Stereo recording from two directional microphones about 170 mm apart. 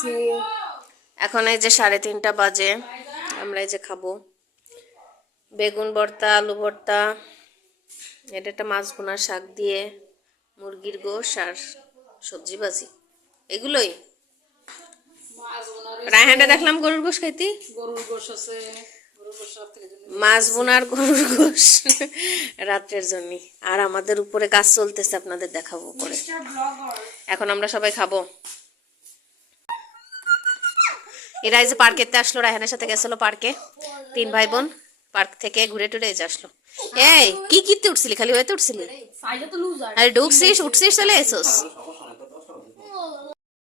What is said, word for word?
এখন এই যে সাড়ে তিনটা বাজে, আমরা এই যে খাবো বেগুন ভর্তা, আলু ভর্তা, এটা একটা মাছ ভুনার শাক দিয়ে, মুরগির গোশ আর সবজি ভাজি, এগুলোই। রায়হানটা দেখলাম গরুর গোশ খাইতি, গরুর গোশ আছে, মাছ ভুনার গরুর গোশ রাত্রের জন্য। আর আমাদের উপরে কাজ চলতেছে, আপনাদের দেখাবো পরে। এখন আমরা সবাই খাবো। এরা এই যে পার্কেতে আসলো, রায়হানের সাথে গেছিল পার্কে, তিন ভাই বোন পার্ক থেকে ঘুরে টুরে এই যে আসলো। এই কি কিতে উঠছিলি, খালি হইতে উঠছিলি? আরে ঢুকছিস, উঠছিস, চলে এসোস।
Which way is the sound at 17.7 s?
35° right (ahead or behind).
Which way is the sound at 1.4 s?
10° right (ahead or behind).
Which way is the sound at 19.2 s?
30° right (ahead or behind).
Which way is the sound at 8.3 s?
Centre (ahead or behind).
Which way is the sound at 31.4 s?
10° right (ahead or behind).